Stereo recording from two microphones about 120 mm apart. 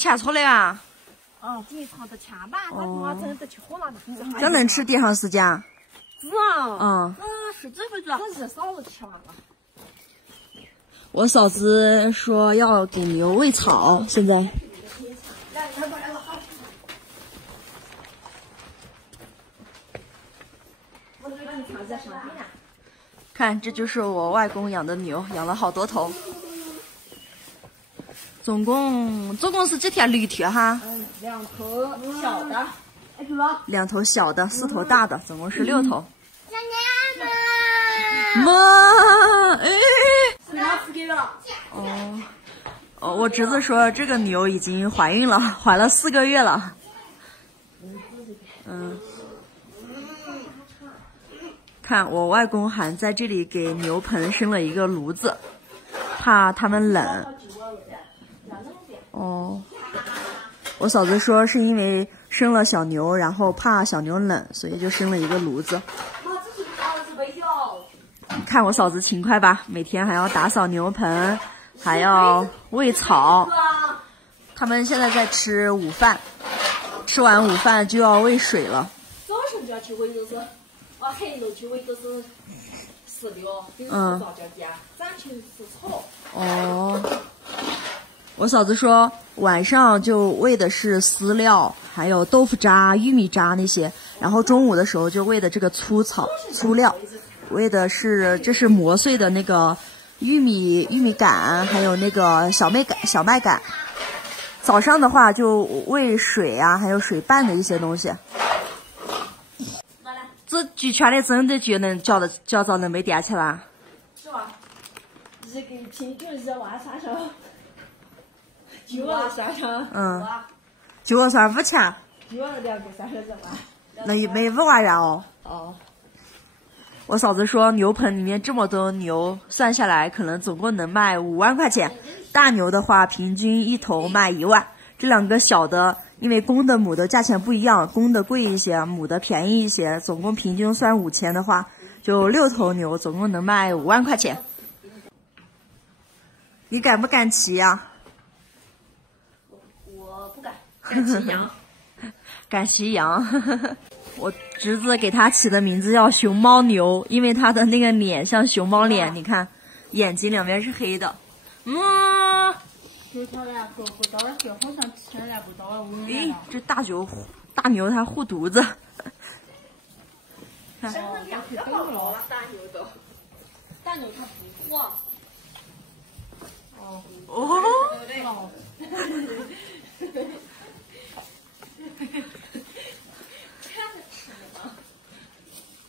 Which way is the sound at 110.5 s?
10° left (ahead or behind).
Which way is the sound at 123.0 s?
60° left (ahead or behind).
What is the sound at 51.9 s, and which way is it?
A woman's voice, 20° left (ahead or behind).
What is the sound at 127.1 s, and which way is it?
A woman's voice, 20° left (ahead or behind).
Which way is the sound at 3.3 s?
15° right (ahead or behind).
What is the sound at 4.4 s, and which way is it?
Speech, 20° left (ahead or behind).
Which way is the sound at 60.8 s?
30° left (ahead or behind).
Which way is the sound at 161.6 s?
15° left (ahead or behind).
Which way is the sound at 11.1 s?
55° left (ahead or behind).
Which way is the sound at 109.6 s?
40° left (ahead or behind).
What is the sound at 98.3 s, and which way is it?
Speech, 40° left (ahead or behind).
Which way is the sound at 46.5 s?
20° left (ahead or behind).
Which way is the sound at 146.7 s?
25° left (ahead or behind).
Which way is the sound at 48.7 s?
10° left (ahead or behind).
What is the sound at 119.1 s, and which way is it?
A woman's voice, 70° left (ahead or behind).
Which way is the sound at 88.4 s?
50° left (ahead or behind).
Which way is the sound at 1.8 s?
Centre (ahead or behind).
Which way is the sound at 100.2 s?
30° left (ahead or behind).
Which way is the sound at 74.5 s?
40° left (ahead or behind).